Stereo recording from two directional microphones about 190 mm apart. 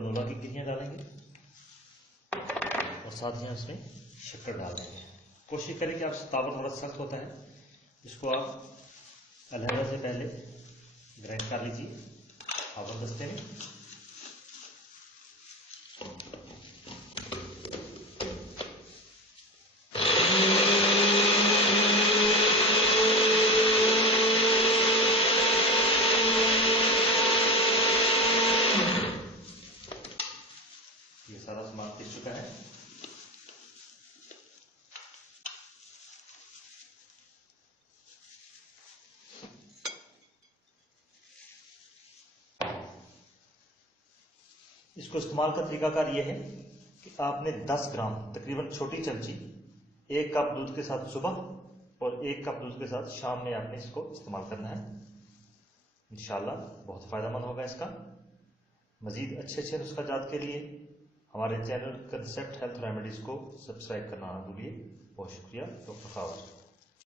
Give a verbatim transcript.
लोला की गिरियाँ डालेंगे और साथ ही उसमें शक्कर डाल देंगे। कोशिश करें कि आप तावा थोड़ा सख्त होता है, इसको आप अलहदा से पहले ग्राइंड कर लीजिए आवर दस्ते में। ये सारा सामान पिस चुका है। इसको इस्तेमाल का तरीकाकार यह है कि आपने दस ग्राम तकरीबन छोटी चमची एक कप दूध के साथ सुबह और एक कप दूध के साथ शाम में आपने इसको इस्तेमाल करना है। इंशाल्लाह बहुत फायदेमंद होगा इसका। मजीद अच्छे अच्छे नुस्खाजात के लिए हमारे चैनल कंसेप्ट हेल्थ रेमेडीज को सब्सक्राइब करना ना भूलिए। बहुत शुक्रिया डॉक्टर खावर।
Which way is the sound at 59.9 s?
10° left (ahead or behind).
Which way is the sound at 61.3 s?
10° left (ahead or behind).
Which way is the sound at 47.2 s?
10° left (ahead or behind).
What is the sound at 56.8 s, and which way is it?
A man's voice, 10° left (ahead or behind).